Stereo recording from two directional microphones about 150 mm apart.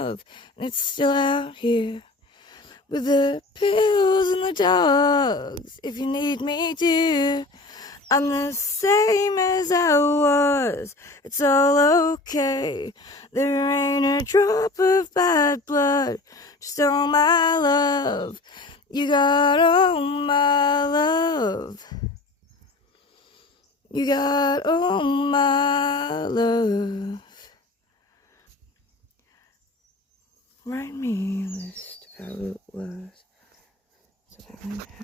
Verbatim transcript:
and it's still out here with the pills and the dogs. If you need me, dear, I'm the same as I was. It's all okay. There ain't a drop of bad blood, just all my love. You got all my love. You got all my love. Write me a list of how it was. So that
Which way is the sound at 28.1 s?
20° left (ahead or behind).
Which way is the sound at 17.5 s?
30° left (ahead or behind).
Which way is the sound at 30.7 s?
20° left (ahead or behind).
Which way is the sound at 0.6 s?
30° left (ahead or behind).